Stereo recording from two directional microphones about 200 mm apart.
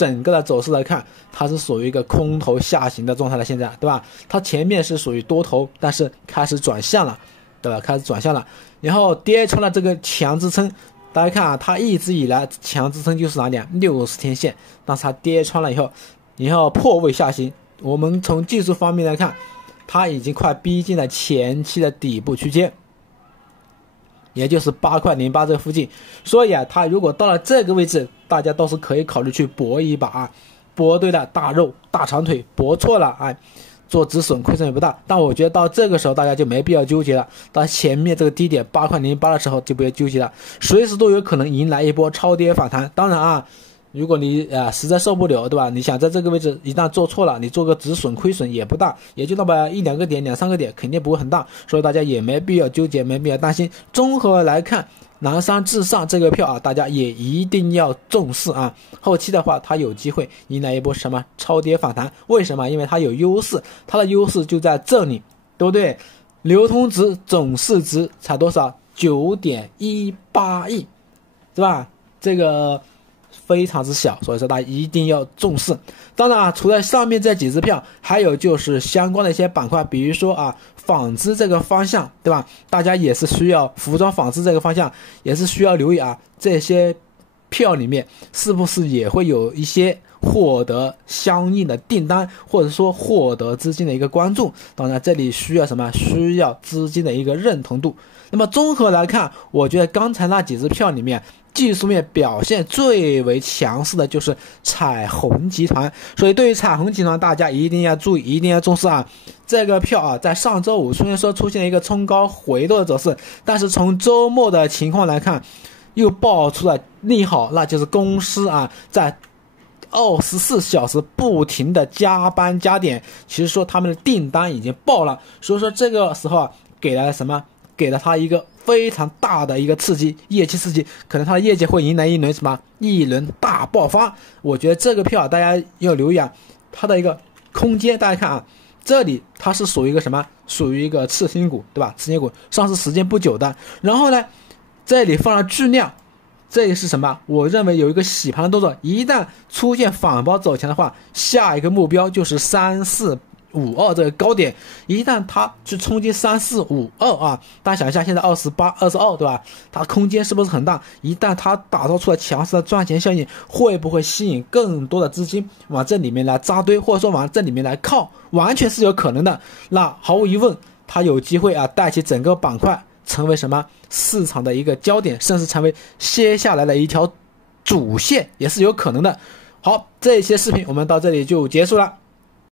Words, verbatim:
整个的走势来看，它是属于一个空头下行的状态了，现在对吧？它前面是属于多头，但是开始转向了，对吧？开始转向了，然后跌穿了这个强支撑。大家看啊，它一直以来强支撑就是哪里啊？六十天线，但是它跌穿了以后，然后破位下行。我们从技术方面来看，它已经快逼近了前期的底部区间，也就是八块零八这附近。所以啊，它如果到了这个位置，大家都是可以考虑去搏一把啊，搏对了大肉大长腿，搏错了哎，做止损亏损也不大。但我觉得到这个时候大家就没必要纠结了，到前面这个低点八块零八的时候就不要纠结了，随时都有可能迎来一波超跌反弹。当然啊，如果你啊、呃、实在受不了，对吧？你想在这个位置一旦做错了，你做个止损亏损也不大，也就那么一两个点两三个点，肯定不会很大，所以大家也没必要纠结，没必要担心。综合来看，南山至上这个票啊，大家也一定要重视啊。后期的话，它有机会迎来一波什么超跌反弹？为什么？因为它有优势，它的优势就在这里，对不对？流通值总市值才多少？ 九点一八亿，是吧？这个非常之小，所以说大家一定要重视。当然啊，除了上面这几只票，还有就是相关的一些板块，比如说啊，纺织这个方向，对吧？大家也是需要服装纺织这个方向，也是需要留意啊，这些票里面是不是也会有一些获得相应的订单，或者说获得资金的一个关注。当然，这里需要什么？需要资金的一个认同度。那么综合来看，我觉得刚才那几只票里面，技术面表现最为强势的就是彩虹集团。所以对于彩虹集团，大家一定要注意，一定要重视啊！这个票啊，在上周五虽然说出现一个冲高回落的走势，但是从周末的情况来看，又爆出了利好，那就是公司啊在二十四小时不停的加班加点，其实说他们的订单已经爆了，所以说这个时候啊，给了什么？给了他一个非常大的一个刺激，业绩刺激，可能他的业绩会迎来一轮什么一轮大爆发。我觉得这个票啊，大家要留意啊，它的一个空间，大家看啊，这里它是属于一个什么？属于一个次新股，对吧？次新股上市时间不久的，然后呢，这里放了巨量。这也是什么？我认为有一个洗盘的动作，一旦出现反包走强的话，下一个目标就是三四五二这个高点。一旦它去冲击三四五二啊，大家想一下，现在二十八、二十二，对吧？它空间是不是很大？一旦它打造出了强势的赚钱效应，会不会吸引更多的资金往这里面来扎堆，或者说往这里面来靠？完全是有可能的。那毫无疑问，它有机会啊带起整个板块。成为什么市场的一个焦点，甚至成为接下来的一条主线，也是有可能的。好，这些视频我们到这里就结束了。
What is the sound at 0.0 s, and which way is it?
Speech, 35° left (ahead or behind).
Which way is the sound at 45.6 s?
35° left (ahead or behind).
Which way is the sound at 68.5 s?
35° left (ahead or behind).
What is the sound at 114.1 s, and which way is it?
Speech, 45° left (ahead or behind).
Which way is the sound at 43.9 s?
30° left (ahead or behind).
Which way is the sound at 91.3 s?
50° left (ahead or behind).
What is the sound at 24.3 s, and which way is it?
Speech, 40° left (ahead or behind).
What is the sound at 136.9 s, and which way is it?
Speech, 45° left (ahead or behind).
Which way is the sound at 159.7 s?
45° left (ahead or behind).